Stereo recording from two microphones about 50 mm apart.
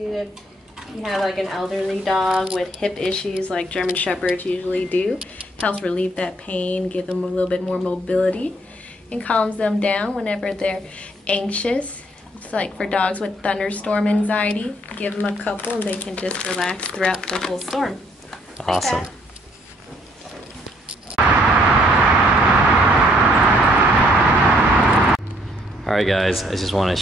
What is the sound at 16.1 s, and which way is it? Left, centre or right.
A woman's voice, left.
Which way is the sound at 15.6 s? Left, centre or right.
Left.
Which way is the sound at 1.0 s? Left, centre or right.
Centre.